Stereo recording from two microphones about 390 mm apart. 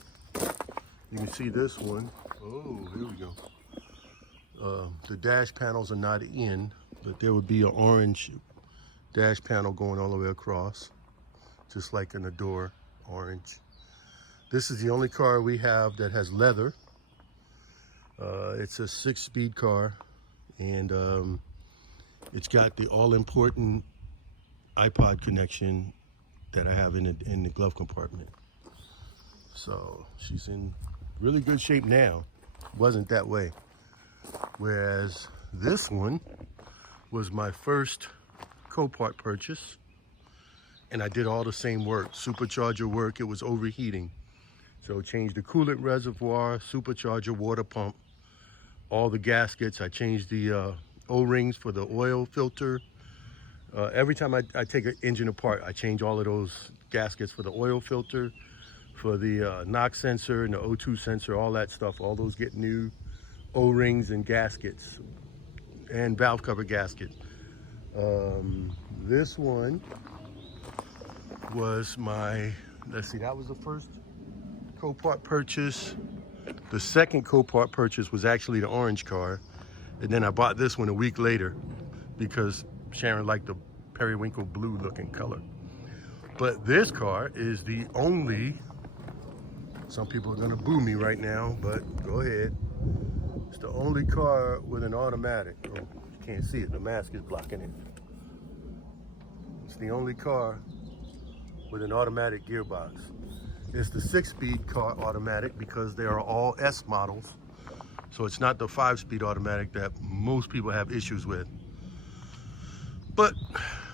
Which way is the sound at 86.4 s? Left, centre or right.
Centre.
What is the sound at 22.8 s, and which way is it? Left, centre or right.
Speech, centre.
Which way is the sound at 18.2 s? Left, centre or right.
Centre.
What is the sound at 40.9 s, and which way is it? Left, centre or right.
Speech, centre.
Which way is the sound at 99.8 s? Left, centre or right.
Centre.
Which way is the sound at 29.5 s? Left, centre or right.
Centre.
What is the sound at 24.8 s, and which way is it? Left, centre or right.
Speech, centre.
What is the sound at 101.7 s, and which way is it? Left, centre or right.
Speech, centre.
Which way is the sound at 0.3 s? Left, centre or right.
Centre.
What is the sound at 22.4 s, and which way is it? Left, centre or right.
Speech, centre.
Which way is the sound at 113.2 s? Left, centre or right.
Centre.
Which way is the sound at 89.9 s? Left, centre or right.
Centre.